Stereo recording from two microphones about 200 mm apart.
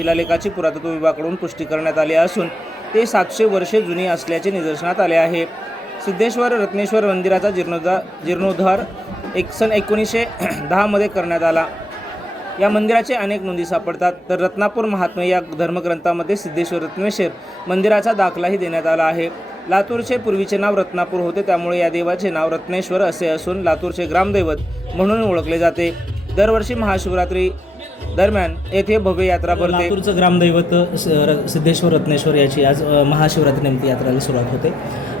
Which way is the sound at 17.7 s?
Centre (ahead or behind).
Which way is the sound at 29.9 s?
40° left (ahead or behind).